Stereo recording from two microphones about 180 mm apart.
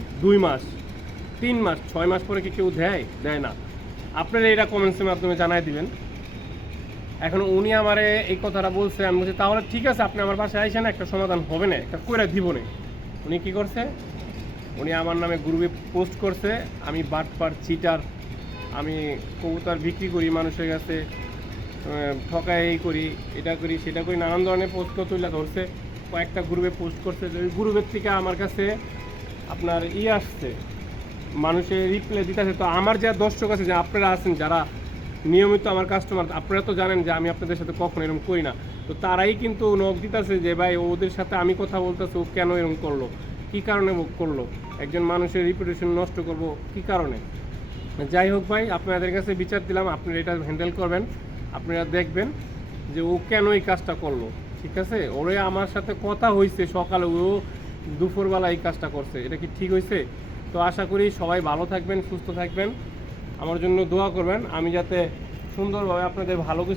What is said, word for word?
দুই মাস, তিন মাস, ছয় মাস পরে কি কেউ দেয়? দেয় না। আপনারা এটা কমেন্টসের মাধ্যমে জানাই দিবেন। এখন উনি আমারে এই কথাটা বলছে, আমি বলছি তাহলে ঠিক আছে, আপনি আমার বাসায় আইসেন, একটা সমাধান হবে না, একটা কইরা দিব না। উনি কি করছে, উনি আমার নামে গ্রুপে পোস্ট করছে আমি বাটপার, চিটার, আমি কবুতর বিক্রি করি মানুষের কাছে, ঠকাই এই করি, এটা করি, সেটা করি, নানান ধরনের পোস্ট তুলে ধরছে। কয়েকটা গ্রুপে পোস্ট করছে, ওই গ্রুপের থেকে আমার কাছে আপনার ই আসছে, মানুষের রিপ্লাই দিতেছে। তো আমার যা দর্শক আছে, যে আপনারা আছেন যারা নিয়মিত আমার কাস্টমার, আপনারা তো জানেন যে আমি আপনাদের সাথে কখনো এরকম করি না। তো তারাই কিন্তু নখ দিতেছে যে ভাই ওদের সাথে আমি কথা বলতেছি, ও কেন এরকম করলো, কী কারণে করলো, একজন মানুষের রিপুটেশন নষ্ট করবো কী কারণে। যাই হোক ভাই, আপনাদের কাছে বিচার দিলাম, আপনারা এটা হ্যান্ডেল করবেন, আপনারা দেখবেন যে ও কেন এই কাজটা করলো। ঠিক আছে, ওরে আমার সাথে কথা হয়েছে সকালে, ও দুপুরবেলা এই কাজটা করছে, এটা কি ঠিক হয়েছে? তো আশা করি সবাই ভালো থাকবেন, সুস্থ থাকবেন, আমার জন্য দোয়া করবেন, আমি যাতে সুন্দরভাবে আপনাদের ভালো কিছু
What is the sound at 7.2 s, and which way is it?
Speech, 15° left (ahead or behind).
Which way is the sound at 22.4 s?
15° left (ahead or behind).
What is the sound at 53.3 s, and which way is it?
Speech, 15° left (ahead or behind).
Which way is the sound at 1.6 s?
10° left (ahead or behind).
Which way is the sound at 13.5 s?
25° left (ahead or behind).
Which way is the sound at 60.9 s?
20° left (ahead or behind).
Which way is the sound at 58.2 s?
15° left (ahead or behind).